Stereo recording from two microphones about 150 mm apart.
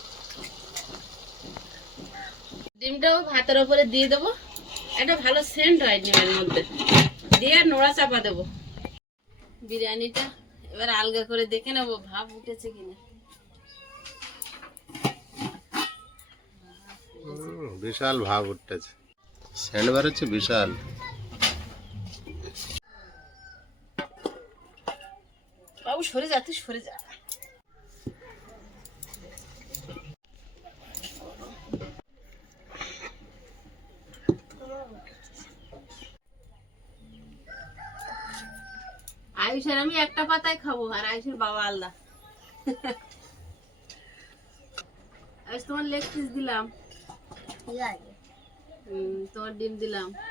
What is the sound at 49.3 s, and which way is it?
A woman's voice, 10° left (ahead or behind).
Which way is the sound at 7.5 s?
85° right.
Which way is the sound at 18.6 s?
10° right (ahead or behind).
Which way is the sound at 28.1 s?
10° left (ahead or behind).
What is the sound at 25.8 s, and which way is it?
Speech, centre (ahead or behind).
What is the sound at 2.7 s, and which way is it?
A woman's voice, 80° right.